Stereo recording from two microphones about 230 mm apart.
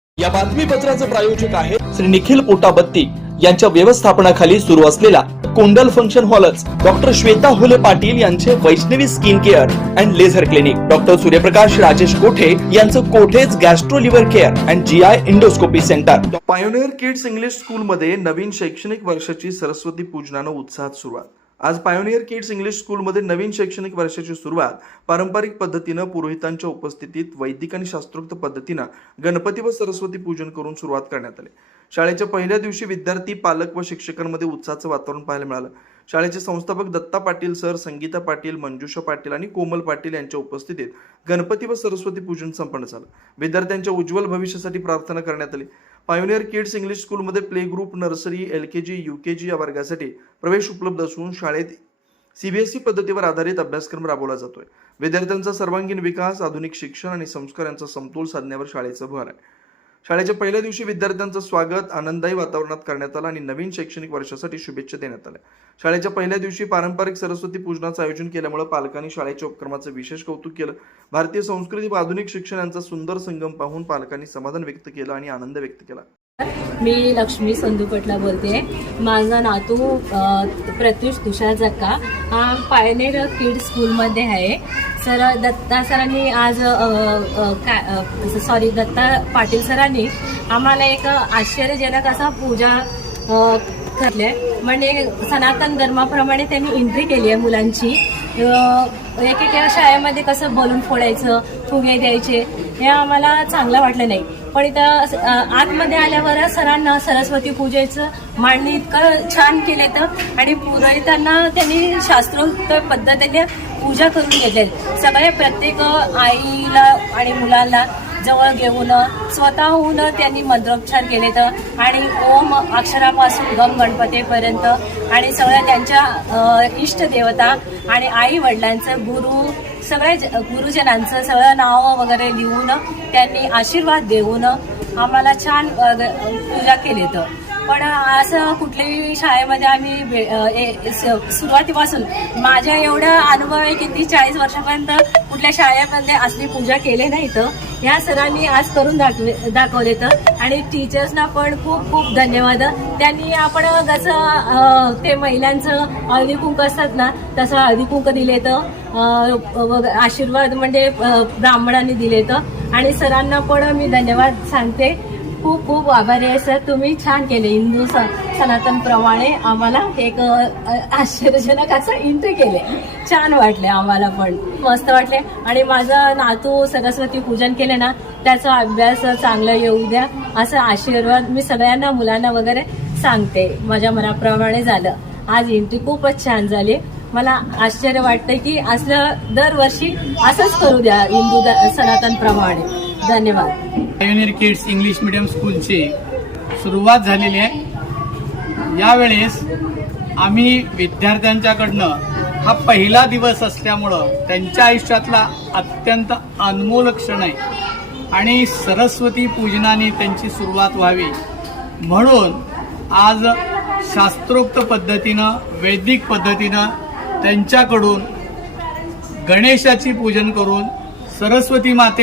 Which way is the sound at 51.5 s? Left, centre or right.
Right.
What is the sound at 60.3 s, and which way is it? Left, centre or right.
Speech, right.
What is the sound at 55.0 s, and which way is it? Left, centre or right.
Speech, right.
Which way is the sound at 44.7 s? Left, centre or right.
Right.